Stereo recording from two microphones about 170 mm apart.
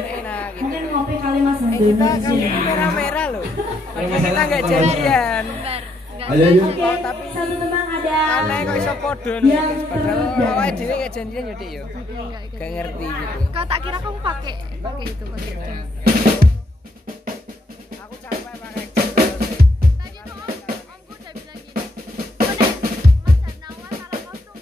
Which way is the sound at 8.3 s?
5° left (ahead or behind).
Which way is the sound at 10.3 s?
5° left (ahead or behind).